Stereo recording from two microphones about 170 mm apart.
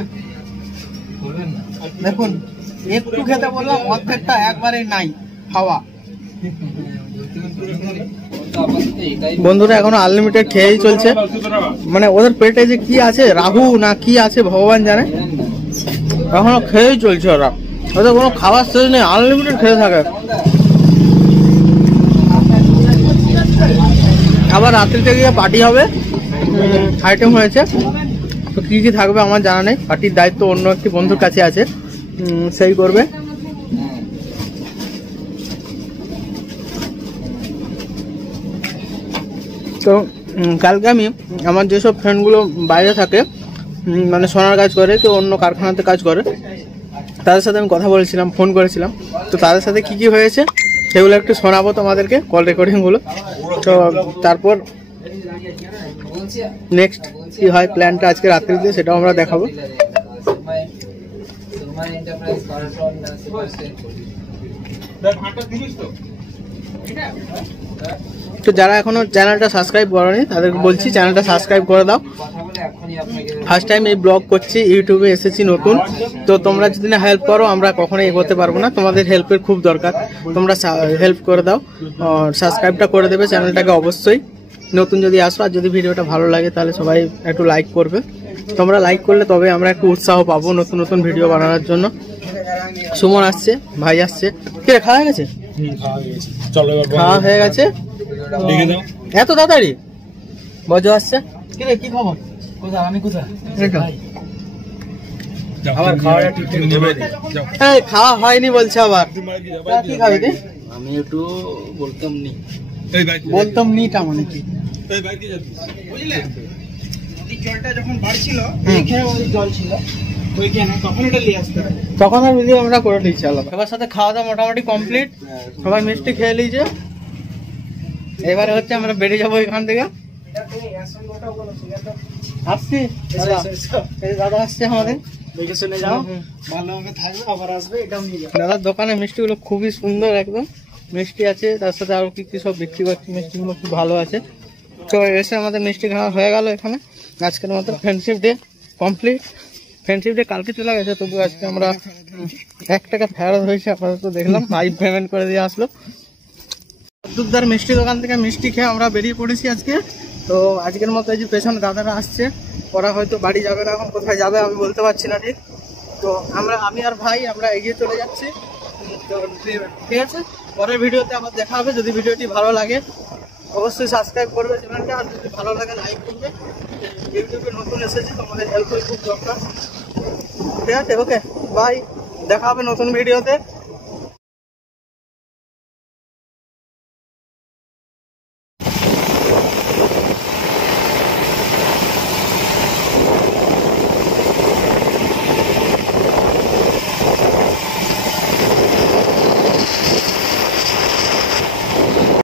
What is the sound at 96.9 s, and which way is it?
Speech, 10° left (ahead or behind).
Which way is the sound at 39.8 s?
10° left (ahead or behind).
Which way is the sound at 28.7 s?
10° left (ahead or behind).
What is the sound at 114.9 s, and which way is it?
A man's voice, 45° right (ahead or behind).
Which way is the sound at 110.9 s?
25° right (ahead or behind).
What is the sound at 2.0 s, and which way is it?
Speech, 15° right (ahead or behind).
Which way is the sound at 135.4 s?
25° right (ahead or behind).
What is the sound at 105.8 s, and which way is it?
A man's voice, 10° right (ahead or behind).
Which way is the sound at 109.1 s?
45° right (ahead or behind).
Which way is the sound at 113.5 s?
10° right (ahead or behind).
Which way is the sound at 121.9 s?
10° right (ahead or behind).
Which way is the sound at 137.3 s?
35° right (ahead or behind).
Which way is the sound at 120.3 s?
40° right (ahead or behind).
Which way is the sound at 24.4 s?
5° left (ahead or behind).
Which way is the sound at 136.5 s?
55° right (ahead or behind).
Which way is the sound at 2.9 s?
5° right (ahead or behind).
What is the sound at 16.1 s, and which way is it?
Speech, 10° left (ahead or behind).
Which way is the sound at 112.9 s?
70° right (ahead or behind).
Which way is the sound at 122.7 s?
5° left (ahead or behind).